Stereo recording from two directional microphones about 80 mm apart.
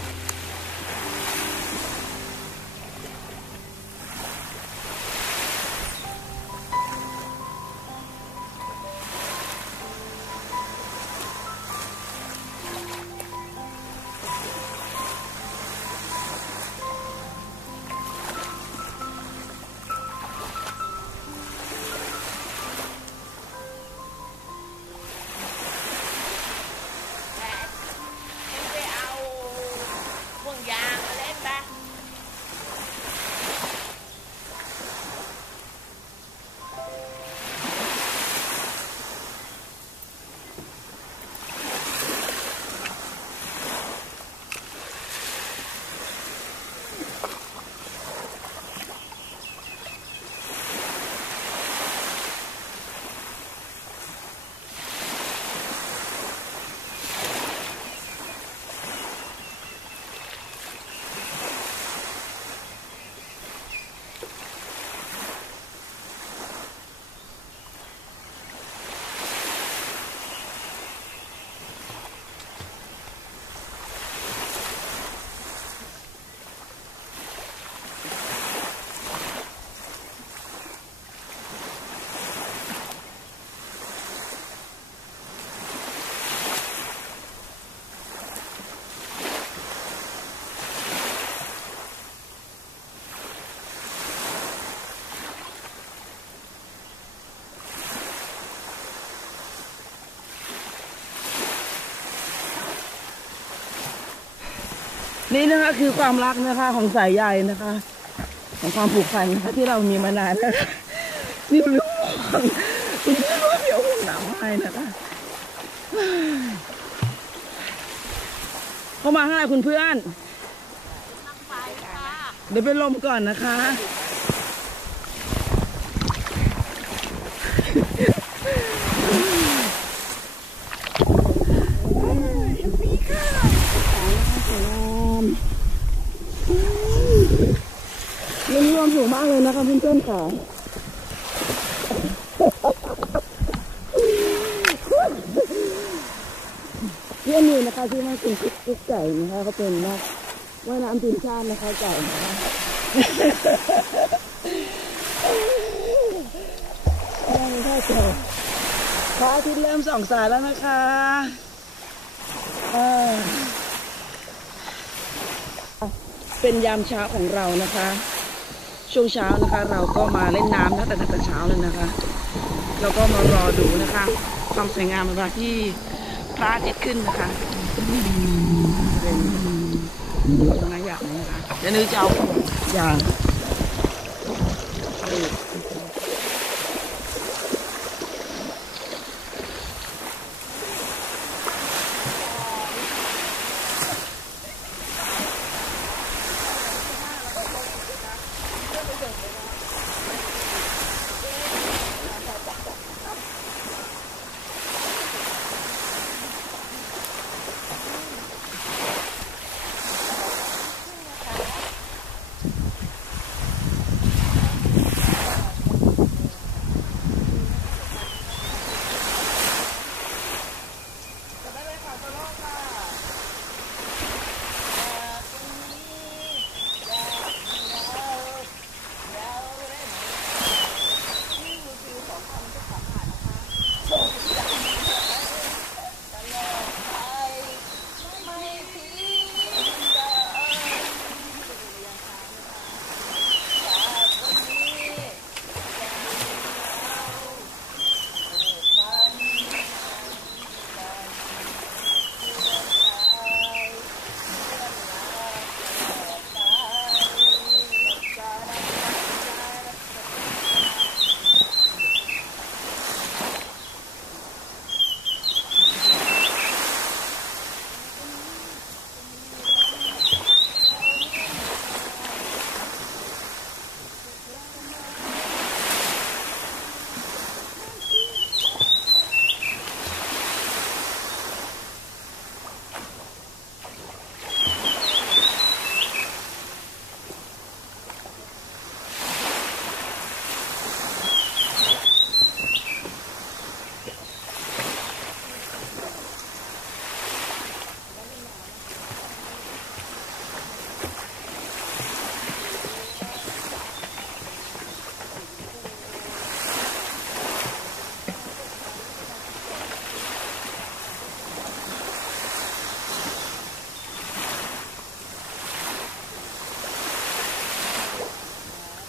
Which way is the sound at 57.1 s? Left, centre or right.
Centre.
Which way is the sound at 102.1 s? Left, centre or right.
Right.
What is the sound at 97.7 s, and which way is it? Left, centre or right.
Waves, right.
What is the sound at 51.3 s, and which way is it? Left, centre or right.
Waves, right.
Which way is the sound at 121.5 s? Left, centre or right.
Centre.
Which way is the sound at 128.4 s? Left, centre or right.
Centre.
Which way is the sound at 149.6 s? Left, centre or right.
Right.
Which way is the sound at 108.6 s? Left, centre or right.
Centre.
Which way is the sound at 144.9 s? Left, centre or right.
Centre.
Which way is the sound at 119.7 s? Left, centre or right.
Right.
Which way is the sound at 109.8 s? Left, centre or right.
Right.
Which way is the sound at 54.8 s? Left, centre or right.
Centre.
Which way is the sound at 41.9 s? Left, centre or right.
Right.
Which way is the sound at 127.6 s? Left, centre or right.
Centre.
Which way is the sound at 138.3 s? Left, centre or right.
Centre.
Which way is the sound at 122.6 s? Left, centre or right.
Right.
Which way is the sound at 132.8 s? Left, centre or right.
Right.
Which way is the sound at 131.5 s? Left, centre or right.
Centre.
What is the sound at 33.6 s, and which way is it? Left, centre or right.
Waves, centre.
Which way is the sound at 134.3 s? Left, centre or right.
Left.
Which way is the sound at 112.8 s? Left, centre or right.
Centre.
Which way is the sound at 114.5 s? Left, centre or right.
Centre.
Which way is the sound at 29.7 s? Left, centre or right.
Right.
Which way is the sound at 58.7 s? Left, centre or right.
Left.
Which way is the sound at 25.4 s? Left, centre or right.
Left.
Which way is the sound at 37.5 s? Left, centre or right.
Centre.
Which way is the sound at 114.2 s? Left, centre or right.
Centre.